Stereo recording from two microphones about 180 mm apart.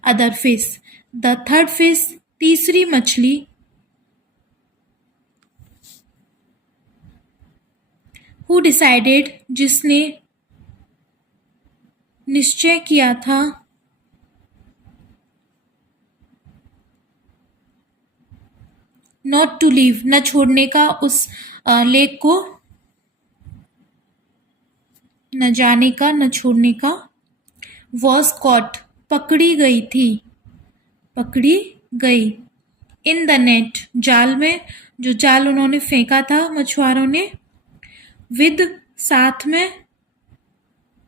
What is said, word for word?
other fish. The third fish, तीसरी मछली, who decided, जिसने निश्चय किया था, not to leave, न छोड़ने का उस लेक को, न जाने का, न छोड़ने का, was caught, पकड़ी गई थी, पकड़ी गई, in the net, जाल में, जो जाल उन्होंने फेंका था मछुआरों ने, with, साथ में,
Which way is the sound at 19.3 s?
55° right (ahead or behind).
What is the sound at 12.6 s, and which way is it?
A woman's voice, 65° right (ahead or behind).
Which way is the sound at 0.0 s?
50° right (ahead or behind).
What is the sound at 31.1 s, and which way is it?
A woman's voice, 55° right (ahead or behind).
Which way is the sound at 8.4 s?
65° right (ahead or behind).